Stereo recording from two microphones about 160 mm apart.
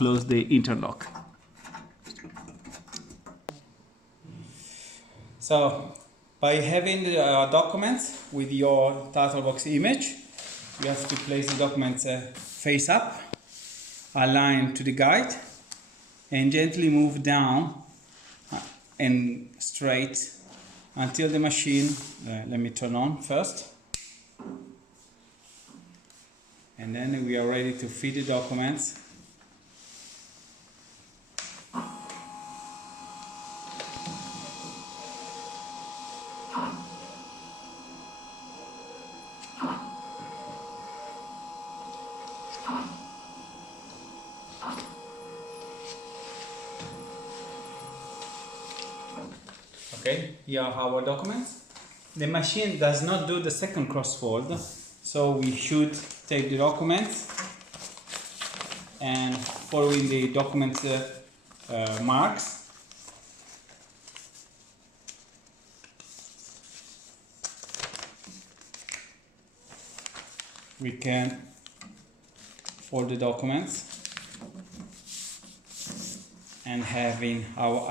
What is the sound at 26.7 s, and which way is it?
Speech, 55° right (ahead or behind).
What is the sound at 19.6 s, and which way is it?
Speech, 65° right (ahead or behind).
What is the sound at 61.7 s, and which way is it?
Speech, 35° right (ahead or behind).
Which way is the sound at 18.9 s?
55° right (ahead or behind).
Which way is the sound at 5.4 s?
45° right (ahead or behind).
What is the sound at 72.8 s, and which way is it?
Speech, 45° right (ahead or behind).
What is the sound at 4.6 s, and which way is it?
Owl, 40° right (ahead or behind).